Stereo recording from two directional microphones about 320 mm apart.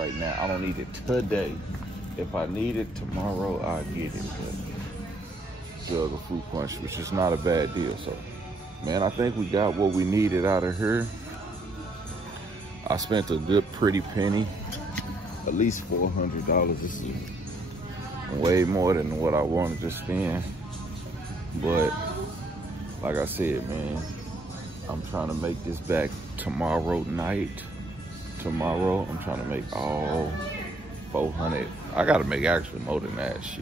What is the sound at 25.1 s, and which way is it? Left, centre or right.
Speech, centre.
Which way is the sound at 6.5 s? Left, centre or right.
Centre.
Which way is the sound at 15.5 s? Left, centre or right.
Left.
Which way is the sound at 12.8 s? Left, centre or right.
Centre.